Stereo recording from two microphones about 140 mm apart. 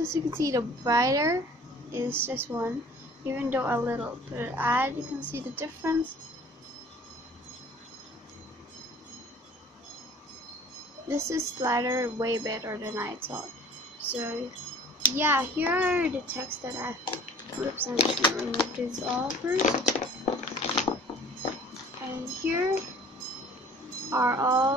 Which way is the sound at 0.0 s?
20° right (ahead or behind).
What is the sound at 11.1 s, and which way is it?
Speech, 20° right (ahead or behind).